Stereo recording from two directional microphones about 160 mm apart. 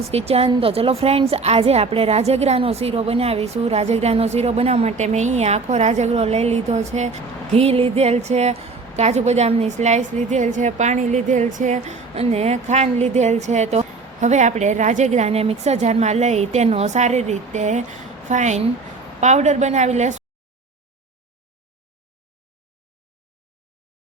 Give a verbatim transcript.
Kitchen. તો ચલો friends, આજે આપણે રાજગરાનો શીરો બનાવીશું। રાજગરાનો શીરો બનાવવા માટે મેં અહીંયા આખો રાજગરો લઈ લીધો છે, ઘી લીધેલ છે, કાજુ બદામની સ્લાઇસ લીધેલ છે, પાણી લીધેલ છે અને ખાંડ લીધેલ છે। તો હવે આપણે રાજગરાને મિક્સર જારમાં લઈ તેનો સારી રીતે ફાઇન પાવડર બનાવી લેશું।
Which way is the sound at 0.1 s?
40° right (ahead or behind).